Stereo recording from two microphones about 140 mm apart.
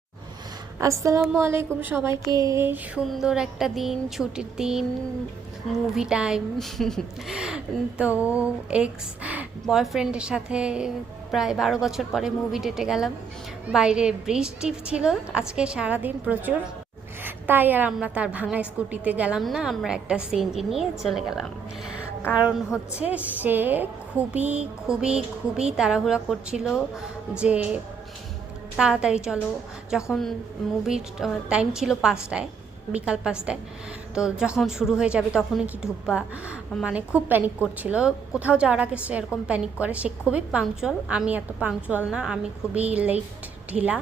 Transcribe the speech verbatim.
আসসালামু আলাইকুম সবাইকে। সুন্দর একটা দিন, ছুটির দিন, মুভি টাইম। তো এক্স বয়ফ্রেন্ডের সাথে প্রায় বারো বছর পরে মুভি ডেটে গেলাম। বাইরে বৃষ্টি ছিল আজকে সারাদিন প্রচুর, তাই আর আমরা তার ভাঙা স্কুটিতে গেলাম না, আমরা একটা সিএনজি নিয়ে চলে গেলাম। কারণ হচ্ছে সে খুবই খুবই খুবই তাড়াহুড়া করছিল যে তাড়াতাড়ি চলো। যখন মুভির টাইম ছিল পাঁচটায়, বিকাল পাঁচটায়, তো যখন শুরু হয়ে যাবে তখনই কি ঢুকবা, মানে খুব প্যানিক করছিল। কোথাও যাওয়ার আগে সে এরকম প্যানিক করে। সে খুবই পাংচুয়াল, আমি এত পাংচুয়াল না, আমি খুবই লেট ঢিলা।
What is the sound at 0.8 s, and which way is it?
A woman's voice, 25° right (ahead or behind).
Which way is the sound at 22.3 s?
5° right (ahead or behind).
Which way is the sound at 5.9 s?
5° right (ahead or behind).